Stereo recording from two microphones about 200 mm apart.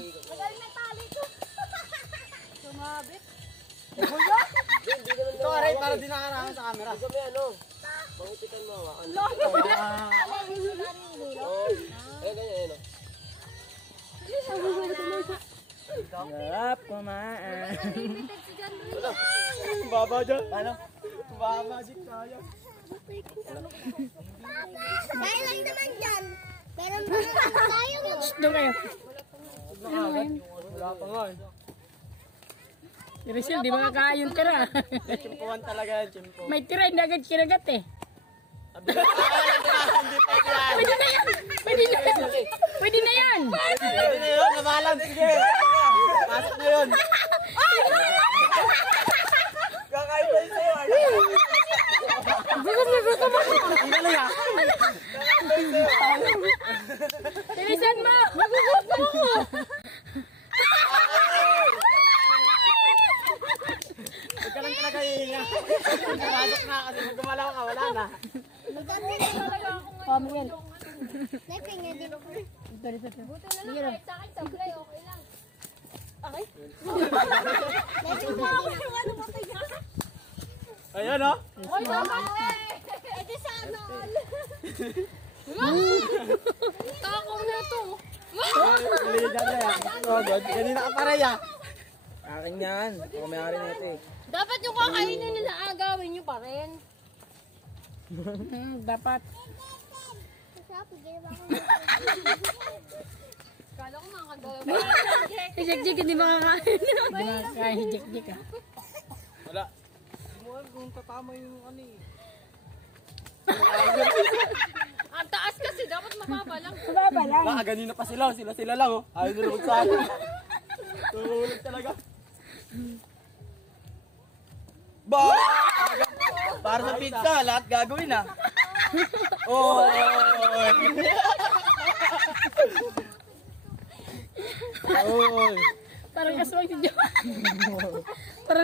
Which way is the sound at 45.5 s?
5° left (ahead or behind).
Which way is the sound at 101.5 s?
50° left (ahead or behind).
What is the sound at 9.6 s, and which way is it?
Speech, 50° left (ahead or behind).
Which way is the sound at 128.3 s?
55° left (ahead or behind).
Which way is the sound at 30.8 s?
10° right (ahead or behind).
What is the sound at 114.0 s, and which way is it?
Speech, 50° left (ahead or behind).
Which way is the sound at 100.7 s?
40° right (ahead or behind).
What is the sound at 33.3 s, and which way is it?
A woman's voice, 55° left (ahead or behind).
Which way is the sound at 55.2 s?
60° left (ahead or behind).